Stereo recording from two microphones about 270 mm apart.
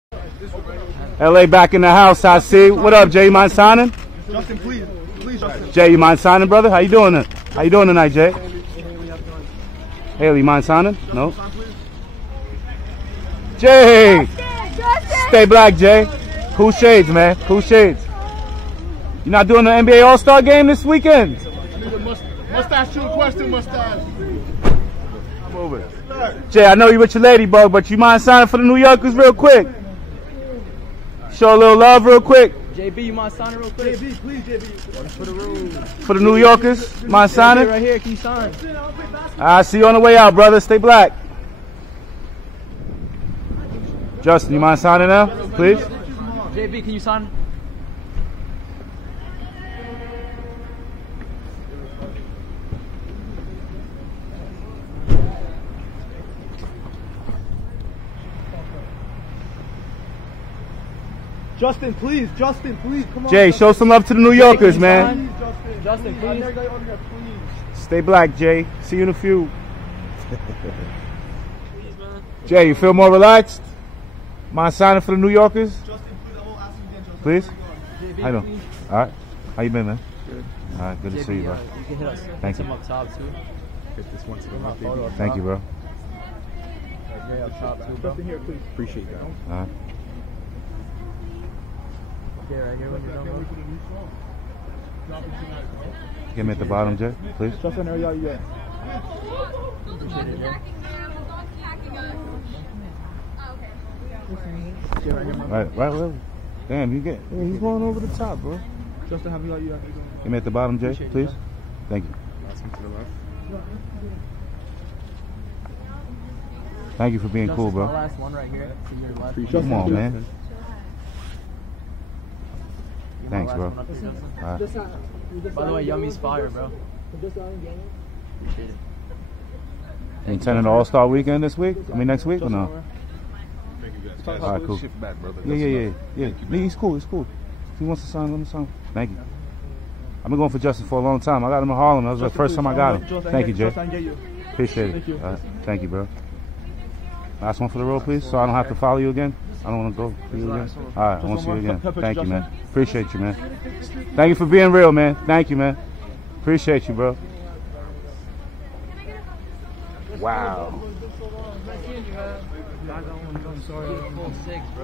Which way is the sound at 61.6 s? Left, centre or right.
Left.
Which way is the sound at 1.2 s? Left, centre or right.
Centre.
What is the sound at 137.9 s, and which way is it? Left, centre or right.
Speech, centre.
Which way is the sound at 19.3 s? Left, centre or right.
Centre.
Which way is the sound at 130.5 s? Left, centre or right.
Centre.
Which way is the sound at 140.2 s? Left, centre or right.
Centre.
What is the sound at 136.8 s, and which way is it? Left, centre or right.
Speech, centre.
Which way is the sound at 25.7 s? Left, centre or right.
Centre.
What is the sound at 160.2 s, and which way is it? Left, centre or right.
Speech, centre.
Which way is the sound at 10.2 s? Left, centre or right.
Centre.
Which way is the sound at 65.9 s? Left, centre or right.
Left.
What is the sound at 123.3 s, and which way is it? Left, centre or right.
Speech, centre.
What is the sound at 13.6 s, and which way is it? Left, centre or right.
Speech, centre.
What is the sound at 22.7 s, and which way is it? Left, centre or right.
Speech, right.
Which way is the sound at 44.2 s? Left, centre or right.
Centre.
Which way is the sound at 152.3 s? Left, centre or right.
Centre.